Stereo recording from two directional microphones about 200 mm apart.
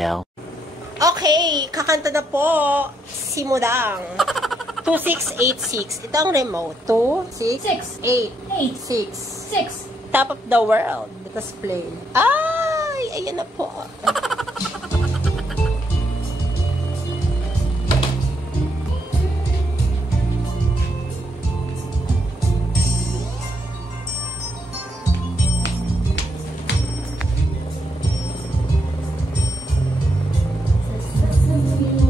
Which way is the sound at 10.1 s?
10° right (ahead or behind).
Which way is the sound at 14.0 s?
Centre (ahead or behind).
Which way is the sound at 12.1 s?
10° right (ahead or behind).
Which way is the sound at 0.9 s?
20° right (ahead or behind).